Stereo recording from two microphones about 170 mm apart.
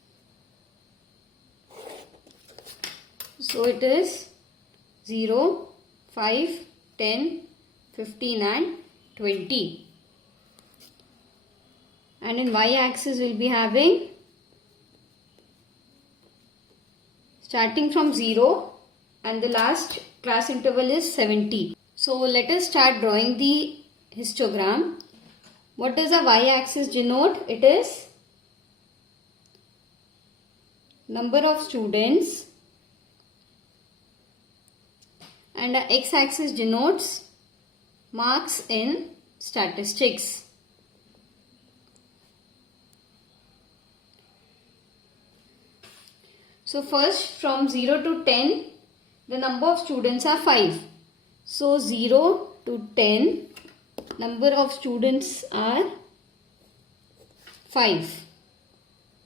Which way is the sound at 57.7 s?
25° right (ahead or behind).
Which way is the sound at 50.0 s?
25° right (ahead or behind).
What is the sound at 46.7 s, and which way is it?
A woman's voice, 30° right (ahead or behind).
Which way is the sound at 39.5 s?
20° right (ahead or behind).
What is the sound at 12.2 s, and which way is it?
A woman's voice, 30° right (ahead or behind).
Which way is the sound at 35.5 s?
30° right (ahead or behind).